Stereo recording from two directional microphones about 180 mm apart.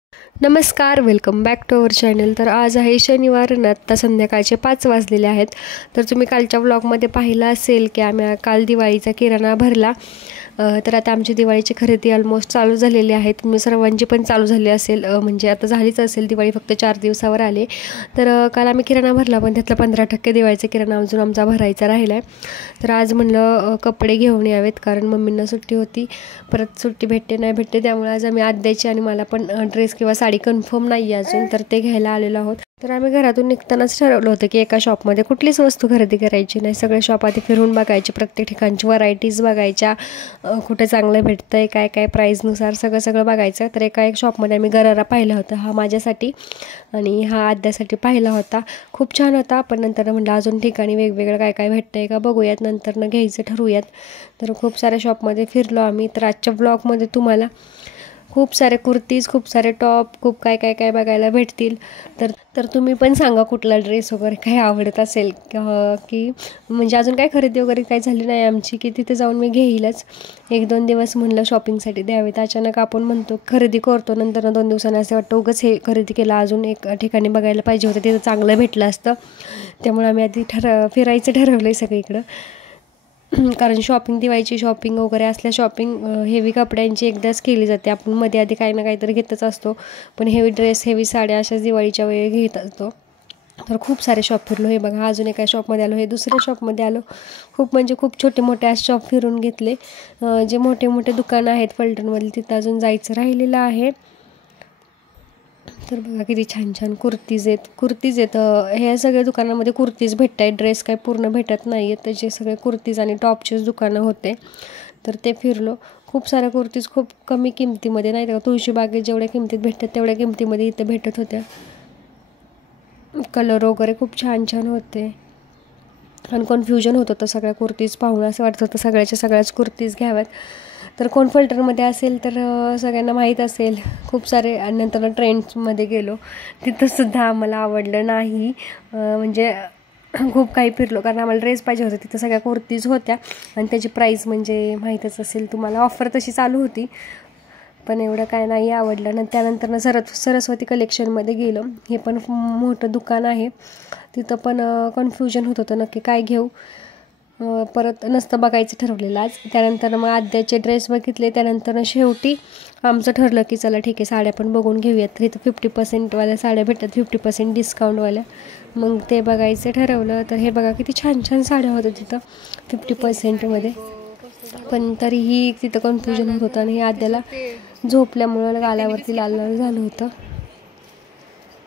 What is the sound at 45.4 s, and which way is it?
A woman's voice, 40° left (ahead or behind).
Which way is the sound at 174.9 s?
35° left (ahead or behind).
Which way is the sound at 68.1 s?
40° left (ahead or behind).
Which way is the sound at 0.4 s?
60° left (ahead or behind).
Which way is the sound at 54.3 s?
30° left (ahead or behind).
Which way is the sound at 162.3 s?
40° left (ahead or behind).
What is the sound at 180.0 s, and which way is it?
A woman's voice, 35° left (ahead or behind).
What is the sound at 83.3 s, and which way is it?
Speech, 35° left (ahead or behind).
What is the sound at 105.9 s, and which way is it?
Speech, 35° left (ahead or behind).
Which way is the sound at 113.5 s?
40° left (ahead or behind).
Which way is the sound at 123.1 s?
40° left (ahead or behind).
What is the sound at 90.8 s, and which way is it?
Speech, 35° left (ahead or behind).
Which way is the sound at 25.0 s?
40° left (ahead or behind).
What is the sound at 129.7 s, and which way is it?
Speech, 30° left (ahead or behind).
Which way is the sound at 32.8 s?
45° left (ahead or behind).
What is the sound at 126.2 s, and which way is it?
Speech, 35° left (ahead or behind).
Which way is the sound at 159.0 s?
30° left (ahead or behind).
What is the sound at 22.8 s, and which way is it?
Speech, 55° left (ahead or behind).